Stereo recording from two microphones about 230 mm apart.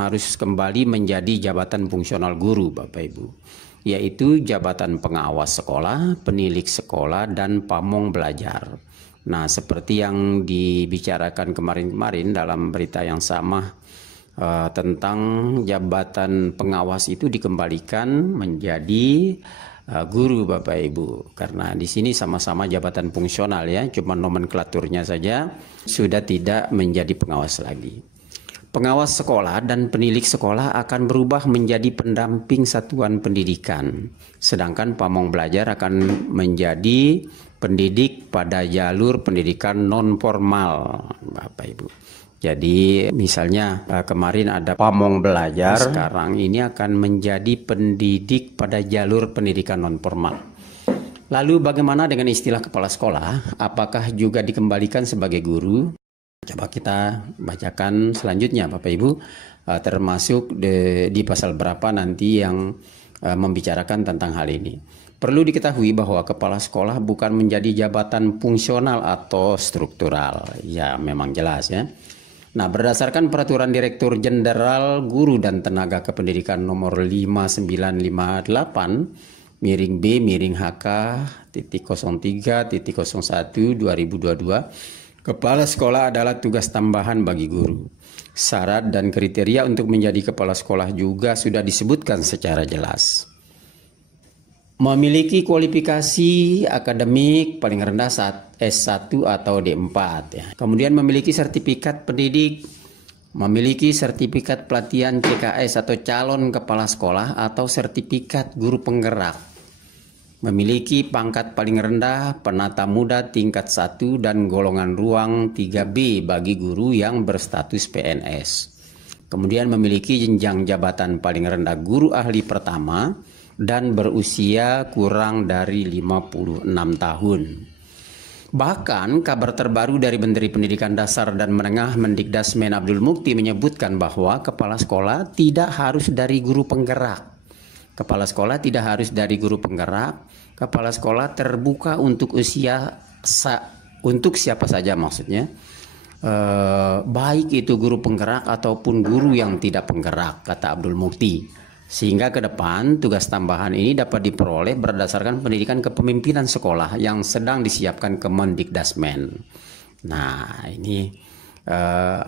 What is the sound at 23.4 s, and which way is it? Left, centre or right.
Speech, right.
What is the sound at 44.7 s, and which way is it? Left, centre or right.
Speech, centre.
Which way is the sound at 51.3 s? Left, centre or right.
Right.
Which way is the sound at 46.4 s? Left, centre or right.
Right.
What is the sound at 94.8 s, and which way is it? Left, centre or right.
Speech, right.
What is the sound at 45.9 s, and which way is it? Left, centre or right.
Speech, right.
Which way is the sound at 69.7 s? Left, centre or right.
Right.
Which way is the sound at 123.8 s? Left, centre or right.
Right.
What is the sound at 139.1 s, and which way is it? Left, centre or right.
Speech, right.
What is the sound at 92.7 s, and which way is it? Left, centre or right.
Speech, right.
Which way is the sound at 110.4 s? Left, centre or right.
Right.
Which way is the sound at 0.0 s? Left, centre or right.
Right.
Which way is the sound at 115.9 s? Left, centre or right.
Right.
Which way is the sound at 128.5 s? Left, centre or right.
Right.